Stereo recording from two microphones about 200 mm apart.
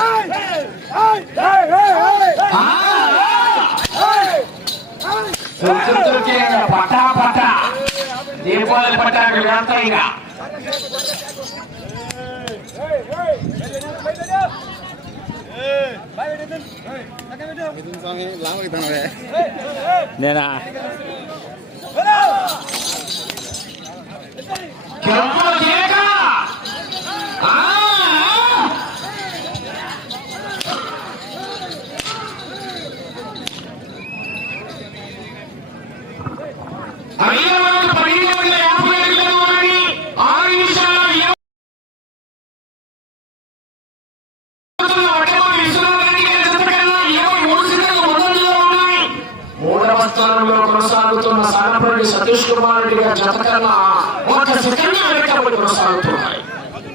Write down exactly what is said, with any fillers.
పట్టా పట్టా దీపావళి పట్టాకులు కాస్తాయి ఇక నేనా కొనసాగుతున్న సానపల్లి సతీష్ కుమార్ రెడ్డి గారి జత కన్నా ఒక సెకండ్ వెనకబడి కొనసాగుతున్నాయి.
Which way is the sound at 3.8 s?
Centre (ahead or behind).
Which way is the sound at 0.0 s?
5° left (ahead or behind).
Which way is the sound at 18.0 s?
30° right (ahead or behind).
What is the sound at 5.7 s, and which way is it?
Speech, 5° left (ahead or behind).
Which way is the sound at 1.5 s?
10° right (ahead or behind).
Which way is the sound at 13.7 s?
Centre (ahead or behind).